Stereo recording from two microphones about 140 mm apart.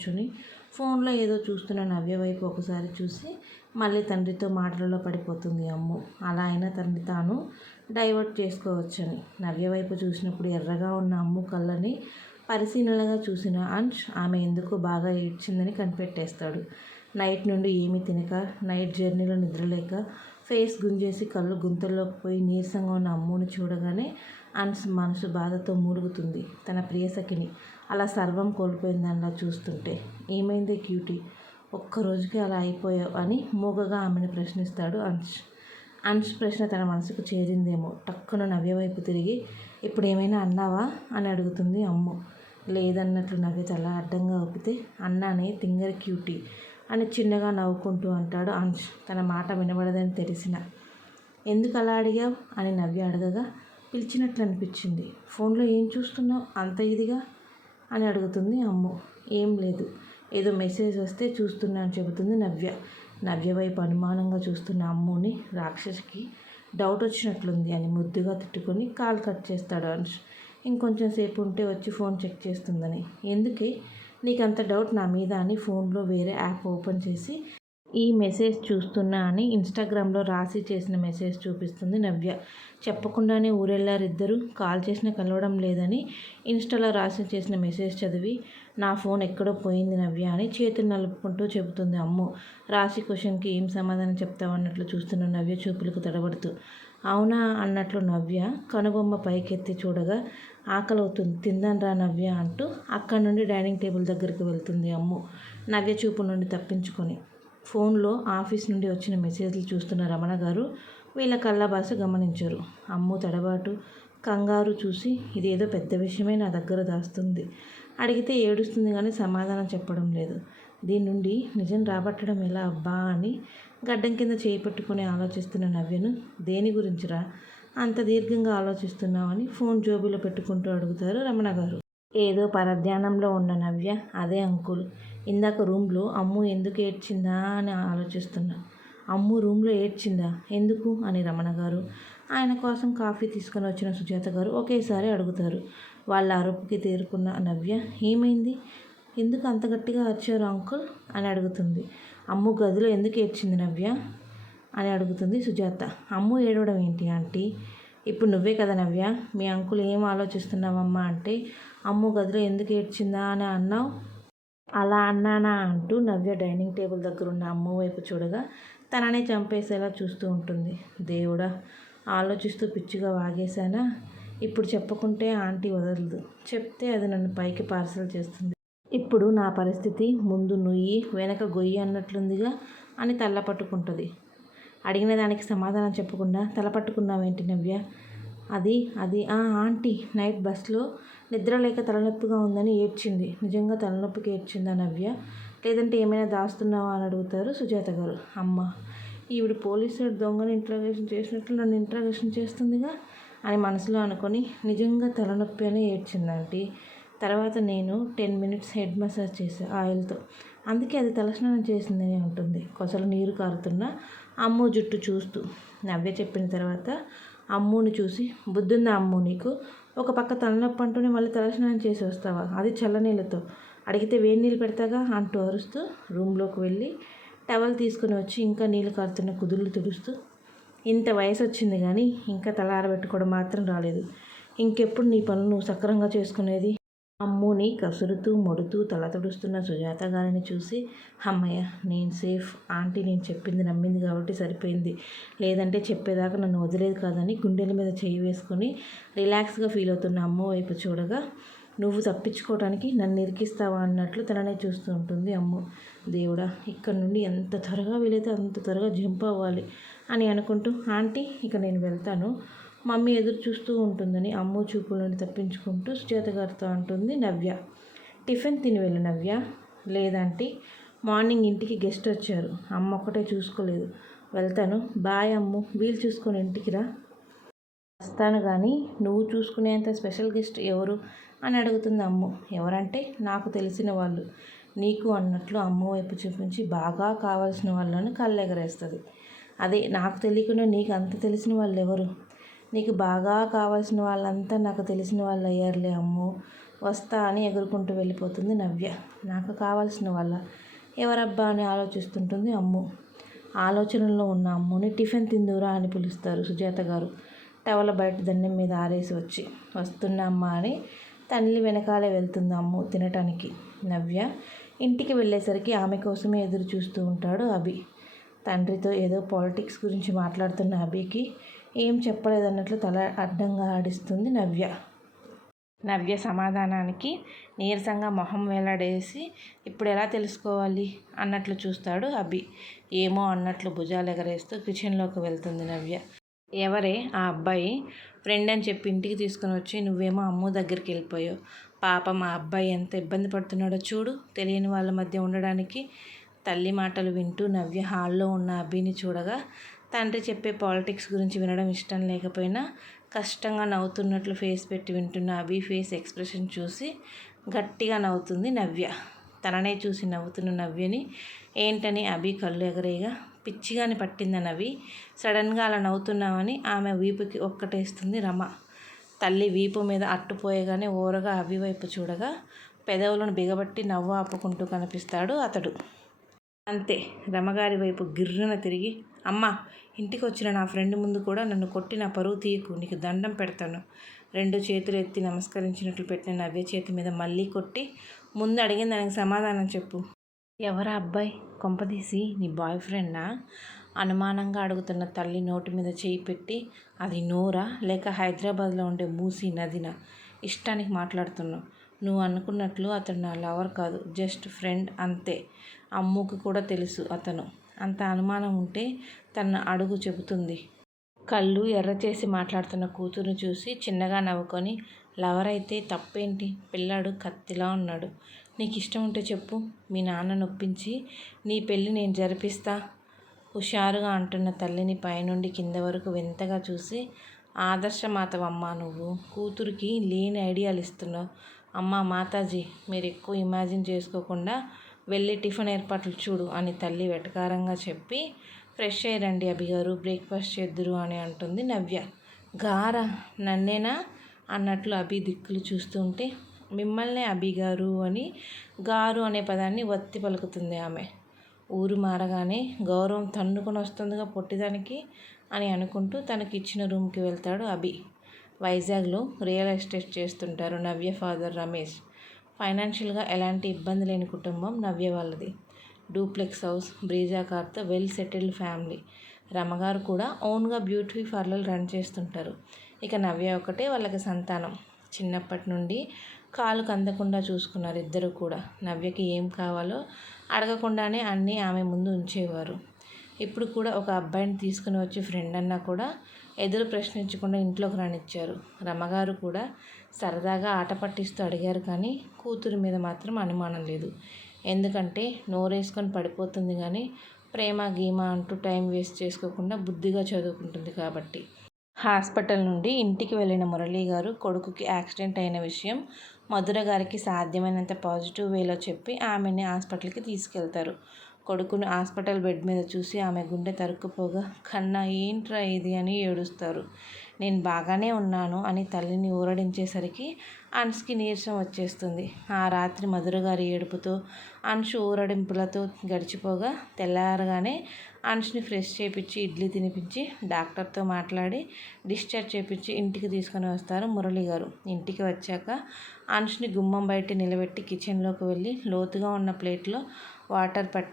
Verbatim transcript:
కూర్చుని ఫోన్లో ఏదో చూస్తున్న నవ్య వైపు ఒకసారి చూసి మళ్ళీ తండ్రితో మాటలలో పడిపోతుంది అమ్ము. అలా అయినా తండ్రి తాను డైవర్ట్ చేసుకోవచ్చని. నవ్య వైపు చూసినప్పుడు ఎర్రగా ఉన్న అమ్ము కళ్ళని పరిశీలనగా చూసిన అంశ్ ఆమె ఎందుకు బాగా ఏడ్చిందని కనిపెట్టేస్తాడు. నైట్ నుండి ఏమీ తినక, నైట్ జర్నీలో నిద్రలేక, ఫేస్ గుంజేసి కళ్ళు గుంతల్లోకి పోయి నీరసంగా ఉన్న అమ్ముని చూడగానే అంశ్ మనసు బాధతో మూలుగుతుంది. తన ప్రియసఖిని అలా సర్వం కోల్పోయిందనలా చూస్తుంటే. ఏమైందే క్యూటీ, ఒక్కరోజుకి అలా అయిపోయావు అని మూగగా ఆమెను ప్రశ్నిస్తాడు అంశ్. అంశ్ ప్రశ్న తన మనసుకు చేరిందేమో. టక్కున నవ్య వైపు తిరిగి ఇప్పుడు ఏమైనా అన్నావా అని అడుగుతుంది అమ్ము. లేదన్నట్లు నవ్య తల అడ్డంగా ఊపితే అన్నానే తింగర్ క్యూటీ అని చిన్నగా నవ్వుకుంటూ అంటాడు అంశ్. తన మాట వినబడదని తెలిసిన. ఎందుకు అలా అడిగావు అని నవ్య అడగగా పిలిచినట్లు అనిపించింది. ఫోన్లో ఏం చూస్తున్నావు అంత ఇదిగా అని అడుగుతుంది అమ్ము. ఏం లేదు, ఏదో మెసేజ్ వస్తే చూస్తున్నా అని చెబుతుంది నవ్య. నవ్య వైపు అనుమానంగా చూస్తున్న అమ్ముని రాక్షసికి డౌట్ వచ్చినట్లుంది అని ముద్దుగా తిట్టుకొని కాల్ కట్ చేస్తాడు అంశ్. ఇంకొంచెం సేపు ఉంటే వచ్చి ఫోన్ చెక్ చేస్తుందని. ఎందుకే నీకు అంత డౌట్ నా మీద అని ఫోన్లో వేరే యాప్ ఓపెన్ చేసి ఈ మెసేజ్ చూస్తున్నా అని ఇన్స్టాగ్రామ్లో రాసి చేసిన మెసేజ్ చూపిస్తుంది నవ్య. చెప్పకుండానే ఊరెళ్ళారు ఇద్దరు, కాల్ చేసిన కలవడం లేదని ఇన్స్టాలో రాసి చేసిన మెసేజ్ చదివి నా ఫోన్ ఎక్కడో పోయింది నవ్య అని చేతులు నలుపుకుంటూ చెబుతుంది అమ్ము. రాసి క్వశ్చన్కి ఏం సమాధానం చెప్తావన్నట్లు చూస్తున్న నవ్య చూపులకు తడబడుతూ. అవునా అన్నట్లు నవ్య కనుబొమ్మ పైకెత్తి చూడగా ఆకలి అవుతుంది, తిందాన్రా నవ్య అంటూ అక్కడి నుండి డైనింగ్ టేబుల్ దగ్గరికి వెళ్తుంది అమ్ము నవ్య చూపుల నుండి తప్పించుకొని. ఫోన్లో ఆఫీస్ నుండి వచ్చిన మెసేజ్లు చూస్తున్న రమణ గారు వీళ్ళ కళ్ళ భాష గమనించరు. అమ్ము తడబాటు కంగారు చూసి ఇదేదో పెద్ద విషయమే నా దగ్గర దాస్తుంది, అడిగితే ఏడుస్తుంది కానీ సమాధానం చెప్పడం లేదు, దీని నుండి నిజం రాబట్టడం ఎలా అబ్బా అని గడ్డం కింద చేయి పట్టుకుని ఆలోచిస్తున్న నవ్యను దేని గురించిరా అంత దీర్ఘంగా ఆలోచిస్తున్నామని ఫోన్ జోబీలో పెట్టుకుంటూ అడుగుతారు రమణ గారు. ఏదో పరధ్యానంలో ఉన్న నవ్య అదే అంకుల్, ఇందాక రూమ్లో అమ్ము ఎందుకు ఏడ్చిందా అని ఆలోచిస్తున్నా. అమ్ము రూమ్లో ఏడ్చిందా ఎందుకు అని రమణ గారు ఆయన కోసం కాఫీ తీసుకొని వచ్చిన సుజాత గారు ఒకేసారి అడుగుతారు. వాళ్ళ అరుపుకి తేరుకున్న నవ్య ఏమైంది, ఎందుకు అంత గట్టిగా వచ్చారు అంకుల్ అని అడుగుతుంది. అమ్ము గదిలో ఎందుకు ఏడ్చింది నవ్య అని అడుగుతుంది సుజాత. అమ్ము ఏడవడం ఏంటి ఆంటీ, ఇప్పుడు నువ్వే కదా నవ్య మీ అంకుల్ ఏం ఆలోచిస్తున్నావమ్మా అంటే అమ్ము గదిలో ఎందుకు ఏడ్చిందా అని అన్నావు. అలా అన్నానా అంటూ నవ్య డైనింగ్ టేబుల్ దగ్గర ఉన్న అమ్ము వైపు చూడగా తననే చంపేసేలా చూస్తూ ఉంటుంది. దేవుడా, ఆలోచిస్తూ పిచ్చిగా వాగేశానా, ఇప్పుడు చెప్పకుంటే ఆంటీ వదలదు, చెప్తే అది నన్ను పైకి పార్సల్ చేస్తుంది. ఇప్పుడు నా పరిస్థితి ముందు నుయ్యి వెనక గొయ్యి అన్నట్లుందిగా అని తల్ల పట్టుకుంటుంది. అడిగిన దానికి సమాధానం చెప్పకుండా తల పట్టుకున్నావేంటి నవ్య? అది అది ఆ ఆంటీ నైట్ బస్లో నిద్రలేక తలనొప్పిగా ఉందని ఏడ్చింది. నిజంగా తలనొప్పికి ఏడ్చిందా నవ్య, లేదంటే ఏమైనా దాస్తున్నావా అని అడుగుతారు సుజాత గారు. అమ్మ, ఈవిడ పోలీసు దొంగని ఇంట్రాగేషన్ చేసినట్లు నన్ను ఇంట్రాగేషన్ చేస్తుందిగా అని మనసులో అనుకొని నిజంగా తలనొప్పి అని ఏడ్చిందంటీ. తర్వాత నేను టెన్ మినిట్స్ హెడ్ మసాజ్ చేసా ఆయిల్తో, అందుకే అది తలస్నానం చేసిందని ఉంటుంది కొసలు నీరు కారుతున్న అమ్ము జుట్టు చూస్తూ. నవ్య చెప్పిన తర్వాత అమ్ముని చూసి బుద్ధుందా అమ్ము నీకు, ఒక పక్క తలనొప్పి అంటూనే మళ్ళీ తలస్నానం చేసి వస్తావా, అది చల్లనీళ్ళతో, అడిగితే వేడి నీళ్ళు పెడతాగా అంటూ అరుస్తూ రూమ్లోకి వెళ్ళి టవల్ తీసుకుని వచ్చి ఇంకా నీళ్ళు కారుతున్న కుదుళ్ళు తుడుస్తూ ఇంత వయసు వచ్చింది కానీ ఇంకా తల ఆరబెట్టుకోవడం మాత్రం రాలేదు, ఇంకెప్పుడు నీ పనులు నువ్వు సక్రంగా చేసుకునేది. అమ్ముని కసురుతూ మొడుతూ తల తుడుస్తున్న సుజాత గారిని చూసి అమ్మయ్య నేను సేఫ్, ఆంటీ నేను చెప్పింది నమ్మింది కాబట్టి సరిపోయింది, లేదంటే చెప్పేదాకా నన్ను వదిలేదు కాదని గుండెల మీద చేయి వేసుకొని రిలాక్స్గా ఫీల్ అవుతున్న అమ్మ వైపు చూడగా నువ్వు తప్పించుకోవడానికి నన్ను ఇరికిస్తావా అన్నట్లు తననే చూస్తూ ఉంటుంది అమ్ము. దేవుడా, ఇక్కడ నుండి ఎంత త్వరగా వీలైతే అంత త్వరగా జంప్ అవ్వాలి అని అనుకుంటూ ఆంటీ ఇక నేను వెళ్తాను, మమ్మీ ఎదురు చూస్తూ ఉంటుందని అమ్ము చూపుల నుండి తప్పించుకుంటూ సుజాత గారితో అంటుంది నవ్య. టిఫిన్ తిని వెళ్ళు నవ్య, లేదంటే మార్నింగ్ ఇంటికి గెస్ట్ వచ్చారు, అమ్మ ఒక్కటే చూసుకోలేదు, వెళ్తాను, బాయ్ అమ్ము, వీలు చూసుకొని ఇంటికి రా. వస్తాను కానీ నువ్వు చూసుకునేంత స్పెషల్ గెస్ట్ ఎవరు అని అడుగుతుంది అమ్ము. ఎవరంటే నాకు తెలిసిన వాళ్ళు నీకు అన్నట్లు అమ్ము వైపు చూపించి బాగా కావాల్సిన వాళ్ళని కళ్ళెగరేస్తుంది. అదే నాకు తెలియకుండా నీకు అంత తెలిసిన వాళ్ళు ఎవరు? నీకు బాగా కావాల్సిన వాళ్ళంతా నాకు తెలిసిన వాళ్ళు అయ్యారులే అమ్ము, వస్తా అని ఎగురుకుంటూ వెళ్ళిపోతుంది నవ్య. నాకు కావాల్సిన వాళ్ళ ఎవరబ్బా అని ఆలోచిస్తుంటుంది అమ్ము. ఆలోచనలో ఉన్న అమ్ముని టిఫిన్ తిందురా అని పిలుస్తారు సుజాత గారు టవల బయట దండం మీద ఆరేసి వచ్చి. వస్తున్నా అమ్మ అని తల్లి వెనకాలే వెళ్తుంది అమ్ము తినటానికి. నవ్య ఇంటికి వెళ్ళేసరికి ఆమె కోసమే ఎదురు చూస్తూ ఉంటాడు అభి. తండ్రితో ఏదో పాలిటిక్స్ గురించి మాట్లాడుతున్న అభికి ఏం చెప్పలేదన్నట్లు తల అడ్డంగా ఆడిస్తుంది నవ్య. నవ్య సమాధానానికి నీరసంగా మొహం వేలాడేసి ఇప్పుడు ఎలా తెలుసుకోవాలి అన్నట్లు చూస్తాడు అభి. ఏమో అన్నట్లు భుజాలు ఎగరేస్తూ కిచెన్లోకి వెళ్తుంది నవ్య. ఎవరే ఆ అబ్బాయి? ఫ్రెండ్ అని చెప్పి ఇంటికి తీసుకుని వచ్చి నువ్వేమో అమ్ము దగ్గరికి వెళ్ళిపోయావు. పాపం ఆ అబ్బాయి ఎంత ఇబ్బంది పడుతున్నాడో చూడు, తెలియని వాళ్ళ మధ్య ఉండడానికి. తల్లి మాటలు వింటూ నవ్య హాల్లో ఉన్న అభిని చూడగా తండ్రి చెప్పే పాలిటిక్స్ గురించి వినడం ఇష్టం లేకపోయినా కష్టంగా నవ్వుతున్నట్లు ఫేస్ పెట్టి వింటున్న అభి ఫేస్ ఎక్స్ప్రెషన్ చూసి గట్టిగా నవ్వుతుంది నవ్య. తననే చూసి నవ్వుతున్న నవ్యని ఏంటని అభి కళ్ళు ఎగరేగా పిచ్చిగాని పట్టిందని అవి సడన్గా అలా నవ్వుతున్నామని ఆమె వీపుకి ఒక్కటేస్తుంది రమ. తల్లి వీపు మీద అట్టుపోయగానే ఓరగా అభి వైపు చూడగా పెదవులను బిగబట్టి నవ్వు ఆపుకుంటూ కనిపిస్తాడు అతడు. అంతే రమగారి వైపు గిర్రున తిరిగి అమ్మ, ఇంటికి వచ్చిన నా ఫ్రెండ్ ముందు కూడా నన్ను కొట్టి నా పరువు తీయకు, నీకు దండం పెడతాను. రెండు చేతులు ఎత్తి నమస్కరించినట్లు పెట్టిన నవ్య చేతి మీద మళ్ళీ కొట్టి ముందు అడిగిన దానికి సమాధానం చెప్పు. ఎవరా అబ్బాయి? కొంపదీసి నీ బాయ్ ఫ్రెండా? అనుమానంగా అడుగుతున్న తల్లి నోటి మీద చేయి పెట్టి అది నోరా లేక హైదరాబాద్లో ఉండే మూసీ నదినా? ఇష్టానికి మాట్లాడుతున్నావు. నువ్వు అనుకున్నట్లు అతను నా లవర్ కాదు, జస్ట్ ఫ్రెండ్ అంతే. అమ్ముకి కూడా తెలుసు అతను. అంత అనుమానం ఉంటే తన అడుగు చెబుతుంది. కళ్ళు ఎర్ర చేసి మాట్లాడుతున్న కూతురుని చూసి చిన్నగా నవ్వుకొని లవర్ అయితే తప్పేంటి? పిల్లాడు కత్తిలా ఉన్నాడు. నీకు ఇష్టం ఉంటే చెప్పు, మీ నాన్న నొప్పించి నీ పెళ్ళి నేను జరిపిస్తా. హుషారుగా అంటున్న తల్లిని పైనుండి కింద వరకు వింతగా చూసి ఆదర్శమాతవమ్మా నువ్వు, కూతురికి లేని ఐడియాలు ఇస్తున్నావు. అమ్మా మాతాజీ, మీరు ఎక్కువ ఇమాజిన్ చేసుకోకుండా వెళ్ళి టిఫిన్ ఏర్పాట్లు చూడు అని తల్లి వెటకారంగా చెప్పి ఫ్రెష్ అయ్యారండి అభిగారు, బ్రేక్ఫాస్ట్ చేద్దురు అని అంటుంది నవ్య. గారా నన్నేనా అన్నట్లు అభి దిక్కులు చూస్తుంటే మిమ్మల్నే అభిగారు అని గారు అనే పదాన్ని వత్తి పలుకుతుంది ఆమె. ఊరు మారగానే గౌరవం తన్నుకొని వస్తుందిగా పొట్టిదానికి అని అనుకుంటూ తనకి ఇచ్చిన రూమ్కి వెళ్తాడు అభి. వైజాగ్లో రియల్ ఎస్టేట్ చేస్తుంటారు నవ్య ఫాదర్ రమేష్. ఫైనాన్షియల్గా ఎలాంటి ఇబ్బంది లేని కుటుంబం నవ్య వాళ్ళది. Duplex house, Brezza కార్తో well settled family. రమగారు కూడా ఓన్గా బ్యూటీ పార్లర్ రన్ చేస్తుంటారు. ఇక నవ్య ఒకటే వాళ్ళకి సంతానం. చిన్నప్పటి నుండి కాలు కందకుండా చూసుకున్నారు ఇద్దరు కూడా. నవ్యకి ఏం కావాలో అడగకుండానే అన్నీ ఆమె ముందు ఉంచేవారు. ఇప్పుడు కూడా ఒక అబ్బాయిని తీసుకుని వచ్చి ఫ్రెండ్ అన్నా కూడా ఎదురు ప్రశ్నించకుండా ఇంట్లోకి రానిచ్చారు. రమగారు కూడా సరదాగా ఆట పట్టిస్తూ అడిగారు కానీ కూతురు మీద మాత్రం అనుమానం లేదు. ఎందుకంటే నోరేసుకొని పడిపోతుంది కానీ ప్రేమ గీమ అంటూ టైం వేస్ట్ చేసుకోకుండా బుద్ధిగా చదువుకుంటుంది కాబట్టి. హాస్పిటల్ నుండి ఇంటికి వెళ్ళిన మురళీ గారు కొడుకుకి యాక్సిడెంట్ అయిన విషయం మధుర గారికి సాధ్యమైనంత పాజిటివ్ వేలో చెప్పి ఆమెని హాస్పిటల్కి తీసుకెళ్తారు. కొడుకును హాస్పిటల్ బెడ్ మీద చూసి ఆమె గుండె తరుక్కుపోగా కన్నా ఏంట్రా ఇది అని ఏడుస్తారు. నేను బాగానే ఉన్నాను అని తల్లిని ఊరడించేసరికి అన్స్కి నీరసం వచ్చేస్తుంది. ఆ రాత్రి మధుర గారి ఏడుపుతో అన్షు ఊరడింపులతో గడిచిపోగా తెల్లారగానే అన్ష్ని ఫ్రెష్ చేయించి ఇడ్లీ తినిపించి డాక్టర్తో మాట్లాడి డిశ్చార్జ్ చేయించి ఇంటికి తీసుకొని వస్తారు మురళి గారు. ఇంటికి వచ్చాక అన్ష్ని గుమ్మం బయట నిలబెట్టి కిచెన్లోకి వెళ్ళి లోతుగా ఉన్న ప్లేట్లో వాటర్ పట్టి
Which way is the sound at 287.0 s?
20° left (ahead or behind).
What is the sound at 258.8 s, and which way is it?
Speech, 10° left (ahead or behind).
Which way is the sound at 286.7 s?
5° left (ahead or behind).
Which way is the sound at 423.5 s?
5° left (ahead or behind).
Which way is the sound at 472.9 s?
15° left (ahead or behind).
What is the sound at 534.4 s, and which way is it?
A woman's voice, 20° left (ahead or behind).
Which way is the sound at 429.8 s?
10° left (ahead or behind).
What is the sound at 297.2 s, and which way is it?
A woman's voice, 15° left (ahead or behind).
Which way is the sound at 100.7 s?
5° left (ahead or behind).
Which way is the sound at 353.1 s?
5° left (ahead or behind).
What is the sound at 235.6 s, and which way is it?
A woman's voice, 10° left (ahead or behind).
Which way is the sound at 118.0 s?
10° left (ahead or behind).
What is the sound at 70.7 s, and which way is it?
A woman's voice, 15° left (ahead or behind).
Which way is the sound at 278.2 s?
15° left (ahead or behind).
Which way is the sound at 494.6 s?
15° left (ahead or behind).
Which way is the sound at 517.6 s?
10° left (ahead or behind).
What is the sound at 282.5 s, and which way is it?
Speech, 15° left (ahead or behind).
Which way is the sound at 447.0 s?
10° left (ahead or behind).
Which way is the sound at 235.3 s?
10° left (ahead or behind).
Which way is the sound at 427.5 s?
5° left (ahead or behind).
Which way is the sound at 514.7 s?
5° left (ahead or behind).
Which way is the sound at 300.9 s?
20° left (ahead or behind).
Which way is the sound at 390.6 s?
5° left (ahead or behind).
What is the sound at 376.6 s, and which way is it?
Speech, 10° left (ahead or behind).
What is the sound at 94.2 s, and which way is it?
A woman's voice, 10° left (ahead or behind).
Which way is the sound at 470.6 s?
15° left (ahead or behind).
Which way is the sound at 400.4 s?
10° left (ahead or behind).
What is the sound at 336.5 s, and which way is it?
A woman's voice, centre (ahead or behind).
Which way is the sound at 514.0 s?
10° right (ahead or behind).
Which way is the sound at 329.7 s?
5° left (ahead or behind).